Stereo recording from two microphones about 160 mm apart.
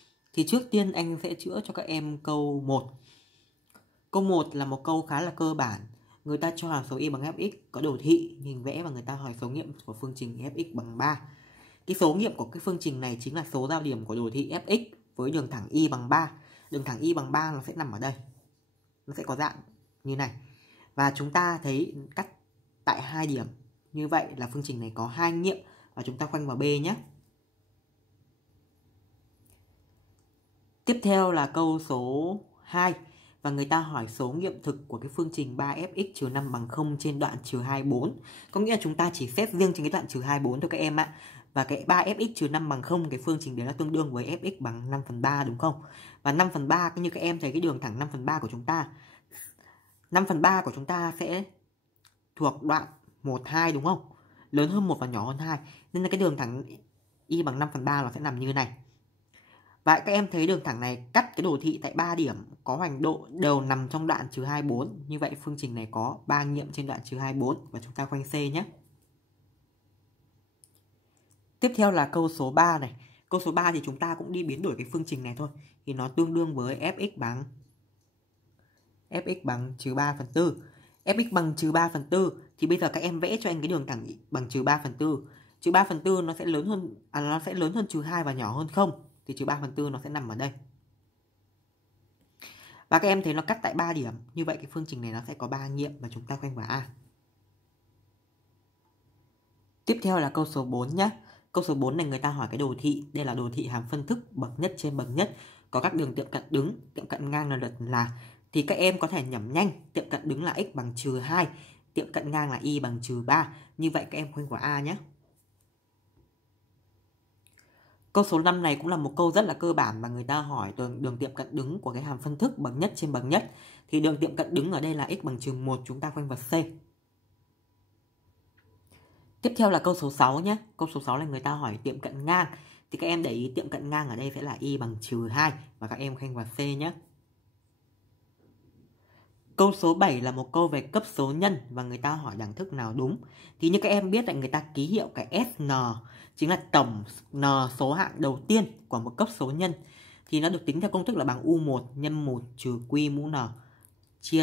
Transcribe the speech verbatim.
Thì trước tiên anh sẽ chữa cho các em câu một. Câu một là một câu khá là cơ bản. Người ta cho hàm số y bằng f(x) có đồ thị, hình vẽ và người ta hỏi số nghiệm của phương trình f(x) bằng ba. Cái số nghiệm của cái phương trình này chính là số giao điểm của đồ thị f(x) với đường thẳng y bằng ba. Đường thẳng y bằng ba nó sẽ nằm ở đây. Nó sẽ có dạng như này. Và chúng ta thấy cắt tại hai điểm. Như vậy là phương trình này có hai nghiệm và chúng ta khoanh vào B nhé. Tiếp theo là câu số hai. Và người ta hỏi số nghiệm thực của cái phương trình ba f(x) trừ năm bằng không trên đoạn trừ hai, bốn. Có nghĩa là chúng ta chỉ xét riêng trên cái đoạn trừ hai, bốn thôi các em ạ. Và cái ba f(x) trừ năm bằng không, cái phương trình đấy là tương đương với f(x) bằng năm phần ba đúng không? Và năm phần ba, như các em thấy cái đường thẳng năm phần ba của chúng ta. năm phần ba của chúng ta sẽ thuộc đoạn một, hai đúng không? Lớn hơn một và nhỏ hơn hai. Nên là cái đường thẳng y bằng năm phần ba nó sẽ nằm như này. Và các em thấy đường thẳng này cắt cái đồ thị tại ba điểm có hoành độ đều nằm trong đoạn trừ hai, bốn. Như vậy phương trình này có ba nghiệm trên đoạn trừ hai, bốn. Và chúng ta khoanh C nhé. Tiếp theo là câu số ba này. Câu số ba thì chúng ta cũng đi biến đổi cái phương trình này thôi. Thì nó tương đương với f(x) bằng f(x) bằng trừ ba phần tư. f(x) bằng trừ ba phần tư. Thì bây giờ các em vẽ cho anh cái đường thẳng bằng trừ ba phần tư. Trừ ba phần tư nó sẽ lớn hơn à, nó sẽ lớn hơn trừ hai và nhỏ hơn không. Thì trừ ba phần tư nó sẽ nằm ở đây. Và các em thấy nó cắt tại ba điểm. Như vậy cái phương trình này nó sẽ có ba nghiệm và chúng ta khoanh vào A. Tiếp theo là câu số bốn nhé. Câu số bốn này người ta hỏi cái đồ thị. Đây là đồ thị hàm phân thức bậc nhất trên bậc nhất. Có các đường tiệm cận đứng, tiệm cận ngang là lượt là. Thì các em có thể nhẩm nhanh. Tiệm cận đứng là x bằng trừ hai. Tiệm cận ngang là y bằng trừ ba. Như vậy các em khoanh vào A nhé. Câu số năm này cũng là một câu rất là cơ bản mà người ta hỏi đường, đường tiệm cận đứng của cái hàm phân thức bậc nhất trên bậc nhất. Thì đường tiệm cận đứng ở đây là x bằng trừ một, chúng ta khoanh vào C. Tiếp theo là câu số sáu nhé. Câu số sáu là người ta hỏi tiệm cận ngang. Thì các em để ý tiệm cận ngang ở đây sẽ là y bằng trừ hai và các em khoanh vào C nhé. Câu số bảy là một câu về cấp số nhân và người ta hỏi đẳng thức nào đúng. Thì như các em biết là người ta ký hiệu cái ét en chính là tổng n số hạng đầu tiên của một cấp số nhân. Thì nó được tính theo công thức là bằng u một nhân một trừ q mũ n chia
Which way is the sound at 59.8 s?
30° left (ahead or behind).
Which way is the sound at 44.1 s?
35° left (ahead or behind).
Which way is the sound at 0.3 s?
30° left (ahead or behind).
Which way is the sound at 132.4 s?
35° left (ahead or behind).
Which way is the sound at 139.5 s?
45° left (ahead or behind).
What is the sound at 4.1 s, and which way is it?
Speech, 35° left (ahead or behind).